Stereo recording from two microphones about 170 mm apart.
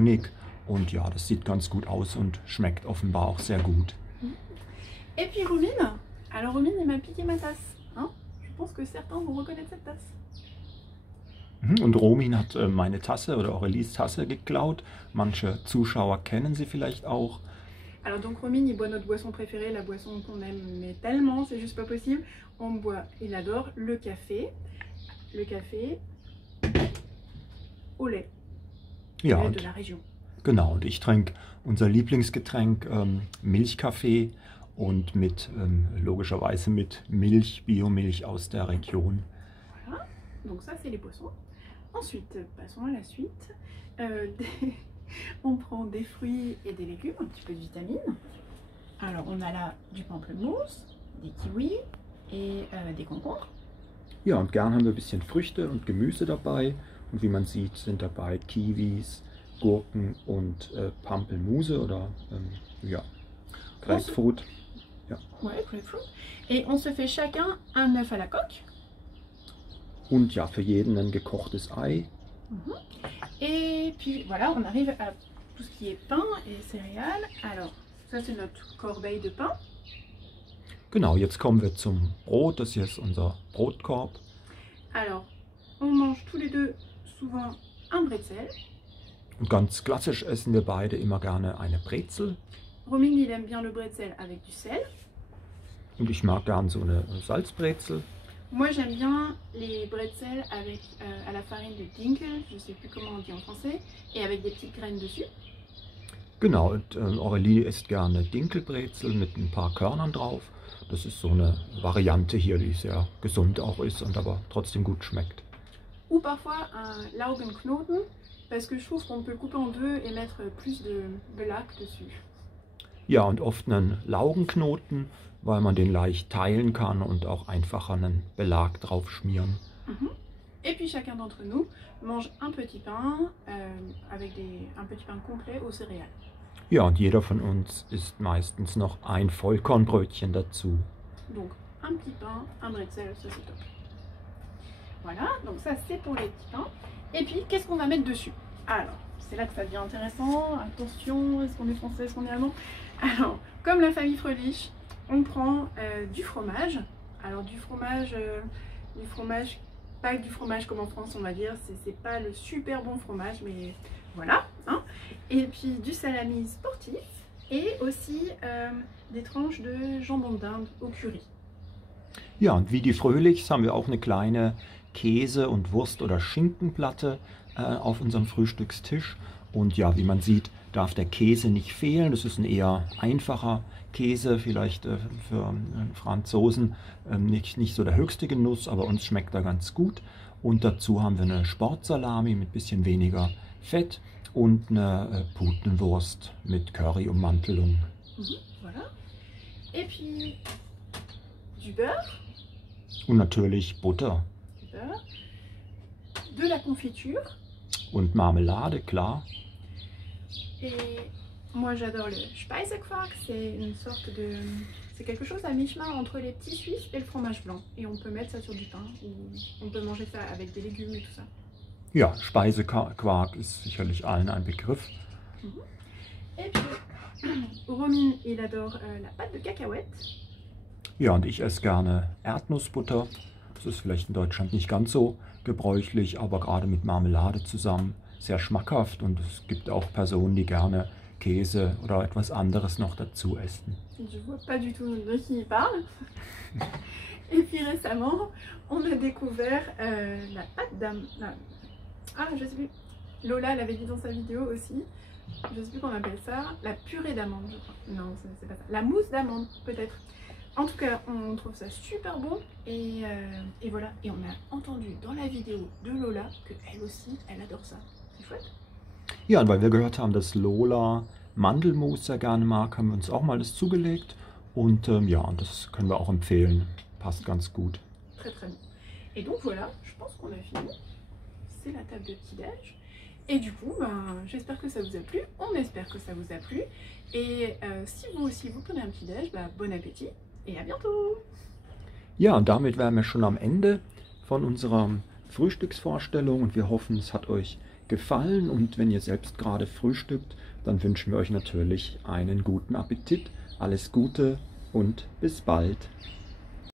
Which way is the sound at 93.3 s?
5° left (ahead or behind).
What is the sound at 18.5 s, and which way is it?
Speech, 5° left (ahead or behind).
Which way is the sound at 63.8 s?
5° left (ahead or behind).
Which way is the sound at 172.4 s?
Centre (ahead or behind).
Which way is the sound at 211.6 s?
5° left (ahead or behind).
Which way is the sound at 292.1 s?
Centre (ahead or behind).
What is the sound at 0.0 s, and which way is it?
Speech, 5° left (ahead or behind).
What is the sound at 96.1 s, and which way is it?
Speech, centre (ahead or behind).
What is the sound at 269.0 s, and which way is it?
Speech, centre (ahead or behind).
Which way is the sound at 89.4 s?
Centre (ahead or behind).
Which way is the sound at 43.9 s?
5° left (ahead or behind).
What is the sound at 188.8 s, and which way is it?
Speech, centre (ahead or behind).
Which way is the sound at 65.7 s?
30° right (ahead or behind).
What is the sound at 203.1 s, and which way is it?
Speech, centre (ahead or behind).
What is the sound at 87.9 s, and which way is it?
Speech, 5° left (ahead or behind).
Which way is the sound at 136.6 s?
5° right (ahead or behind).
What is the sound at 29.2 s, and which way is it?
Speech, 5° left (ahead or behind).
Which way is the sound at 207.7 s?
Centre (ahead or behind).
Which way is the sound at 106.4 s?
5° right (ahead or behind).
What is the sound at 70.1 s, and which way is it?
Speech, 5° left (ahead or behind).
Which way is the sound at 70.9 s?
5° left (ahead or behind).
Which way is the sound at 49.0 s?
30° right (ahead or behind).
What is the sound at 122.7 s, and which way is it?
Speech, 5° right (ahead or behind).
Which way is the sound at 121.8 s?
20° right (ahead or behind).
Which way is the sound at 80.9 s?
Centre (ahead or behind).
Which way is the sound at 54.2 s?
5° left (ahead or behind).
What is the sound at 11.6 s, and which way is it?
Speech, 5° left (ahead or behind).